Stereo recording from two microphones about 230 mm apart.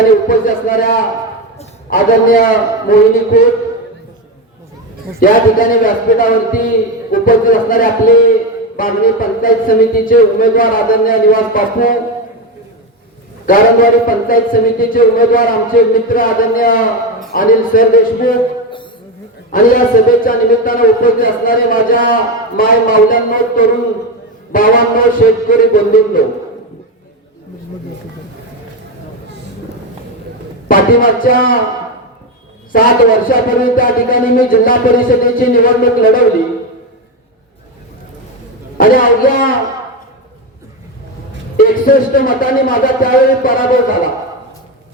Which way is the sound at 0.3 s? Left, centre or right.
Left.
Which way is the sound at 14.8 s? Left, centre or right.
Left.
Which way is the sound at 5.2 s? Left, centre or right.
Left.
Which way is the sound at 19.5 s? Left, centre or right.
Left.